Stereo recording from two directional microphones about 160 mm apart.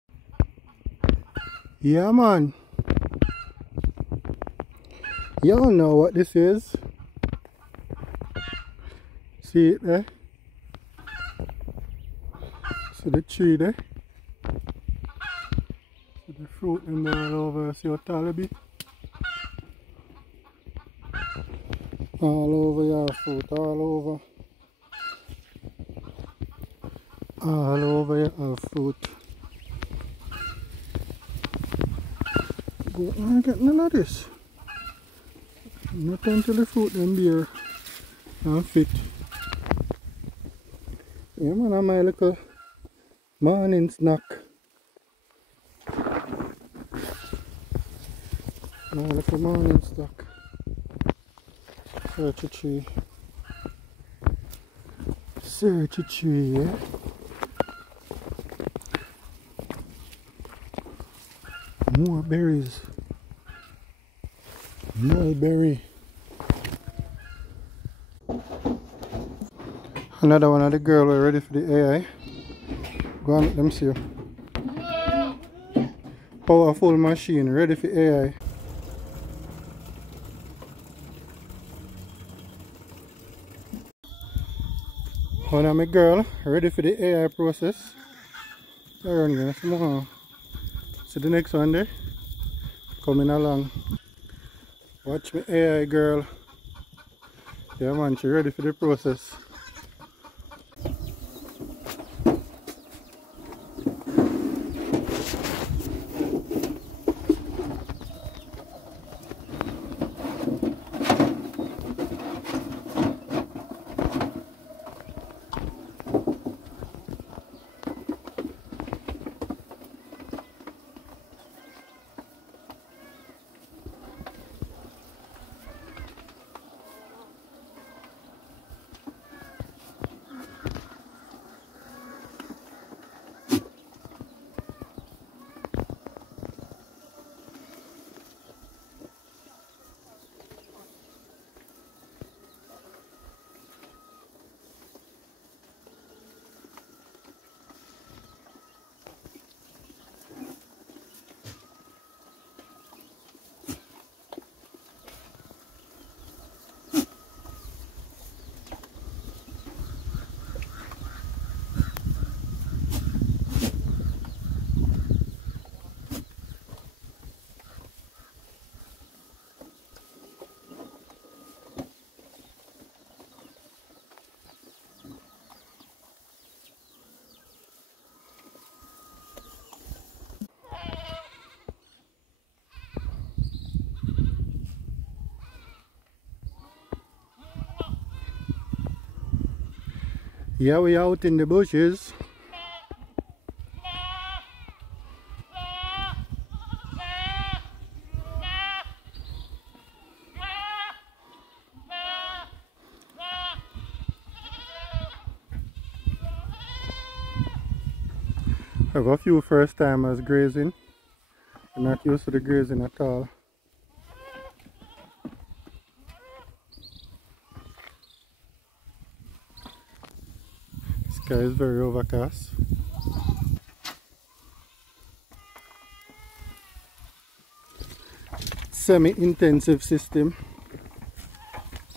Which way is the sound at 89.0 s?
5° right (ahead or behind).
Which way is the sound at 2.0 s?
15° right (ahead or behind).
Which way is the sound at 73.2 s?
Centre (ahead or behind).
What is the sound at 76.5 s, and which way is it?
Speech, 5° left (ahead or behind).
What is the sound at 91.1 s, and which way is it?
Speech, 5° right (ahead or behind).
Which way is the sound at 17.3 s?
10° left (ahead or behind).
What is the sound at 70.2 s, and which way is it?
Speech, 10° right (ahead or behind).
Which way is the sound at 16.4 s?
15° left (ahead or behind).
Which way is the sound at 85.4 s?
15° right (ahead or behind).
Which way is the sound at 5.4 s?
Centre (ahead or behind).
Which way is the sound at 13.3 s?
20° right (ahead or behind).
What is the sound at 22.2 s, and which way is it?
Mantra, 40° right (ahead or behind).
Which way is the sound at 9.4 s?
5° right (ahead or behind).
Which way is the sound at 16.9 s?
10° right (ahead or behind).